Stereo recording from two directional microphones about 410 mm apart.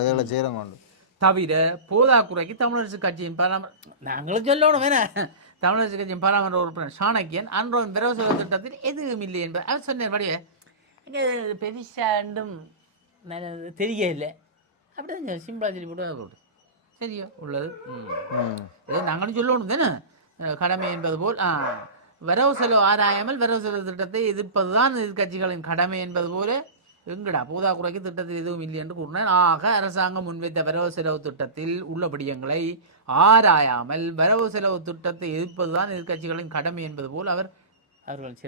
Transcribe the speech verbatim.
அதெல்லாம் செய்கிறவங்க தவிர போதாக்குறைக்கு தமிழரசு கட்சியின் பாராம நாங்களும் சொல்லணும் வேணா தமிழரசு கட்சியின் பாராமன்ற உறுப்பினர் சாணக்கியன் அன்றோம் விரோச திட்டத்தில் எதுவும் இல்லை என்பது அவர் சொன்னபடியே இங்கே பெரிசாண்டும் தெரியல அப்படிதான் சிம்பிளா சொல்லி போட்டு போட்டு சரியா உள்ளது நாங்களும் சொல்லணும் தானே கடமை என்பது போல் வரவு செலவு ஆராயாமல் வரவு செலவு திட்டத்தை எதிர்ப்பதுதான் எதிர்கட்சிகளின் கடமை என்பது போல எங்கடா போதாக்குறைக்கு திட்டத்தில் எதுவும் இல்லை என்று கூறினார். ஆக அரசாங்கம் முன்வைத்த வரவு செலவு திட்டத்தில் உள்ள விடயங்களை ஆராயாமல் வரவு செலவு திட்டத்தை எதிர்ப்பதுதான் எதிர்கட்சிகளின் கடமை என்பது போல் அவர் அவர்கள்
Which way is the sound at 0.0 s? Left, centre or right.
Left.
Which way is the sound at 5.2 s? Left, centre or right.
Right.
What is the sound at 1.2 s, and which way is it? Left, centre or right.
Speech, right.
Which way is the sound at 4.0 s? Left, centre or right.
Centre.